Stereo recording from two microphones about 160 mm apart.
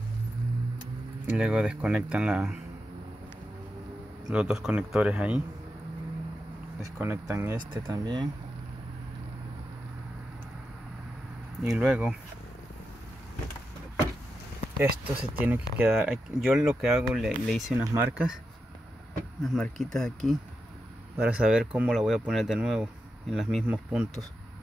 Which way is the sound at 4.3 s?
5° right (ahead or behind).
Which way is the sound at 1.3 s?
5° right (ahead or behind).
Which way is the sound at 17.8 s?
20° right (ahead or behind).